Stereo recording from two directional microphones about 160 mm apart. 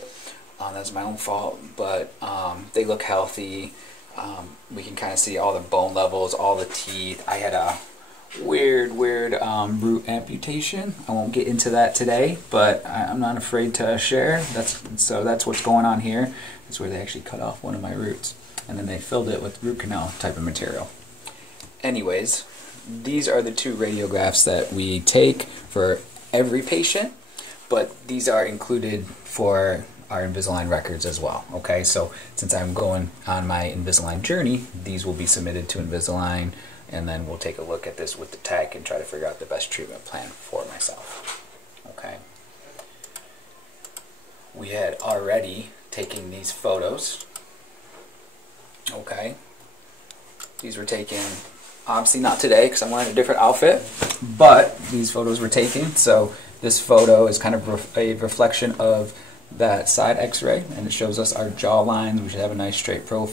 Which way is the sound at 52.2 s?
20° left (ahead or behind).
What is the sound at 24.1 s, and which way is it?
Speech, 30° left (ahead or behind).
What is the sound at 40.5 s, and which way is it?
Speech, 5° left (ahead or behind).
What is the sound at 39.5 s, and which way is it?
Speech, 15° left (ahead or behind).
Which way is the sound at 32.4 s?
20° left (ahead or behind).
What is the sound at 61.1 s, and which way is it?
Speech, 25° left (ahead or behind).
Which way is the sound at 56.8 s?
25° left (ahead or behind).